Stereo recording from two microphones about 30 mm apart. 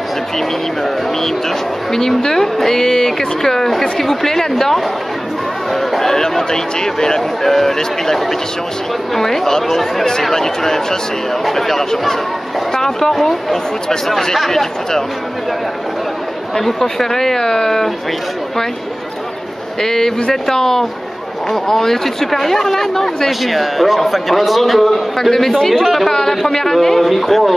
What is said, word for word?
Depuis Minime, euh, Minime deux, je crois. Minime deux. Et qu'est-ce que qu'est-ce qui vous plaît là-dedans? euh, La mentalité, euh, l'esprit de la compétition aussi. Oui. Par rapport au foot, c'est pas du tout la même chose, et on préfère largement ça. Par rapport au Au foot, parce qu'on faisait du, du foot avant. Et vous préférez euh... Oui. Ouais. Et vous êtes en, en, en études supérieures là, non? Vous avez... Je suis, euh, je suis en fac de médecine. Fac de médecine, tu prépares la première année?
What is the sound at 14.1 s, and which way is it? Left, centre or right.
Speech, centre.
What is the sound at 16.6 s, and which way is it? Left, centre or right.
Speech, centre.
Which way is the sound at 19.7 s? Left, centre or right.
Centre.